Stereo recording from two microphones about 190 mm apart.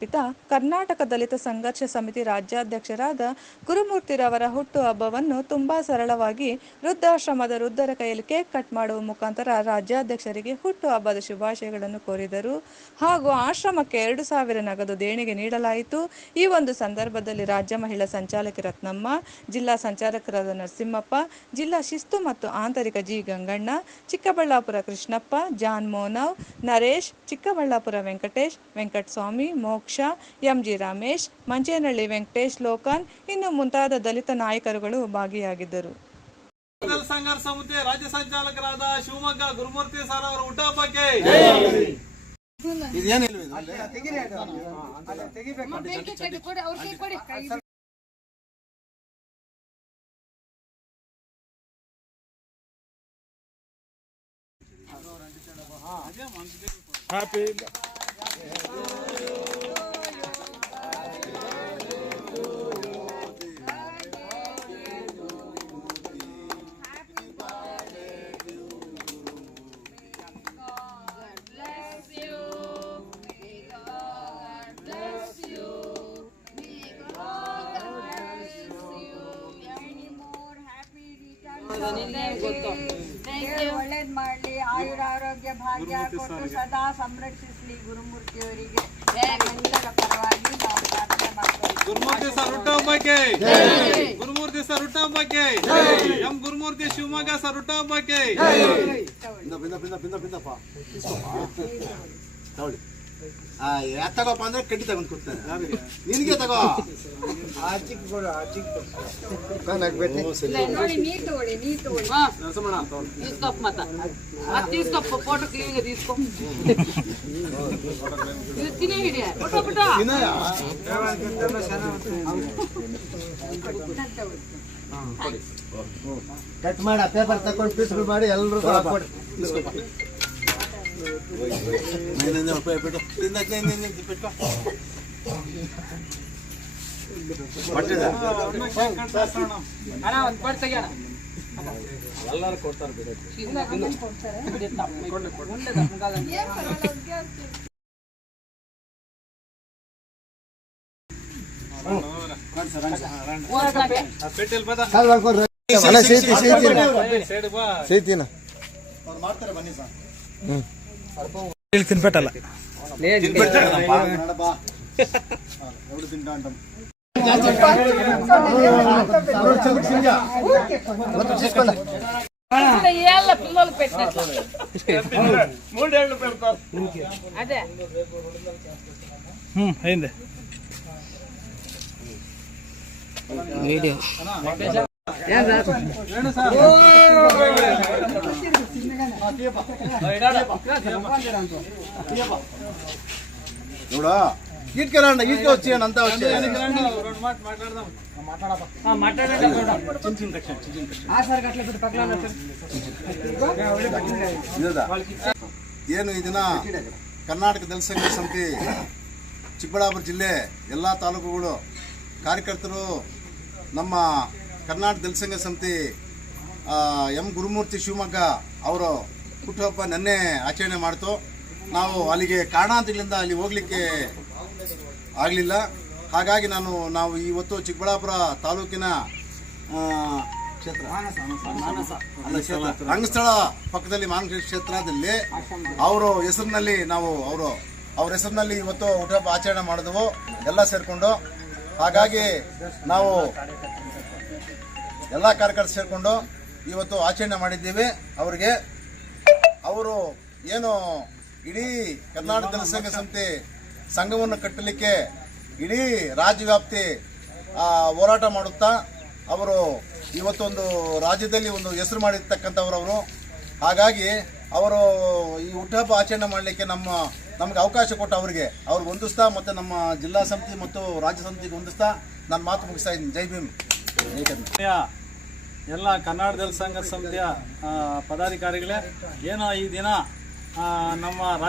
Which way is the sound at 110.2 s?
Centre (ahead or behind).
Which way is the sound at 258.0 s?
5° left (ahead or behind).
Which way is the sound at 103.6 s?
Centre (ahead or behind).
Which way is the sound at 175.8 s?
10° left (ahead or behind).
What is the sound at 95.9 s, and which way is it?
Speech, centre (ahead or behind).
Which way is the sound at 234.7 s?
5° left (ahead or behind).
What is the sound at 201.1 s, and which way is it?
Speech, 45° left (ahead or behind).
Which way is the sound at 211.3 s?
Centre (ahead or behind).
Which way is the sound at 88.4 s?
15° left (ahead or behind).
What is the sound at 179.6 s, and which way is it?
Speech, 5° right (ahead or behind).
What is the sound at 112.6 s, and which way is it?
Speech, 10° left (ahead or behind).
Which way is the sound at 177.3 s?
Centre (ahead or behind).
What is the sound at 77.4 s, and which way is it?
A capella, centre (ahead or behind).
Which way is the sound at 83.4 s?
5° left (ahead or behind).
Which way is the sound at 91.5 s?
5° left (ahead or behind).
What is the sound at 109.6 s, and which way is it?
Speech, 20° right (ahead or behind).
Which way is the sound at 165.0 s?
55° right (ahead or behind).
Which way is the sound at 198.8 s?
55° left (ahead or behind).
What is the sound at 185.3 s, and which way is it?
Speech, 50° left (ahead or behind).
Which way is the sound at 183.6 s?
35° right (ahead or behind).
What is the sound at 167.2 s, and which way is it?
Speech, 20° left (ahead or behind).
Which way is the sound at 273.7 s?
10° right (ahead or behind).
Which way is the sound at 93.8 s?
5° right (ahead or behind).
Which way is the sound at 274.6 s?
Centre (ahead or behind).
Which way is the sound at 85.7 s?
5° left (ahead or behind).